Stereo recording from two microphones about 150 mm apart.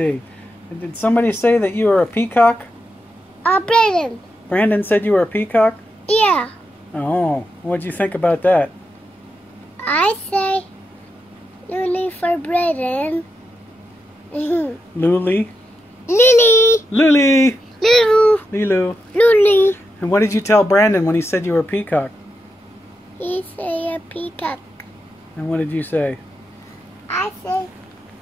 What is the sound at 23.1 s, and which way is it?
A child's voice, 10° left (ahead or behind).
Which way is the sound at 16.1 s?
15° left (ahead or behind).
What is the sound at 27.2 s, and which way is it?
Speech, 15° left (ahead or behind).